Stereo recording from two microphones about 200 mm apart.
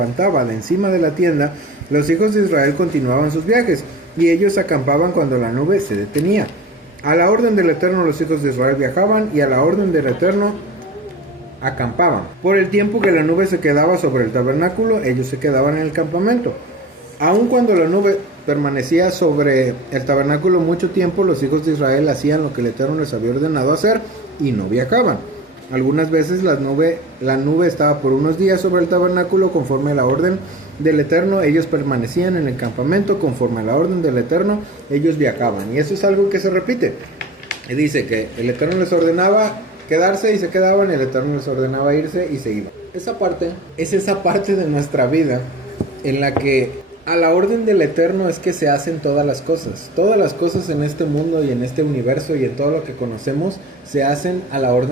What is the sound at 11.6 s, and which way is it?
A man's voice, 45° right (ahead or behind).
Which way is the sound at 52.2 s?
40° right (ahead or behind).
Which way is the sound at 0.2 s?
45° right (ahead or behind).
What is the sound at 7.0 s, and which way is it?
A man's voice, 45° right (ahead or behind).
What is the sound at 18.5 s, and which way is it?
A man's voice, 45° right (ahead or behind).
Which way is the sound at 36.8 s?
45° right (ahead or behind).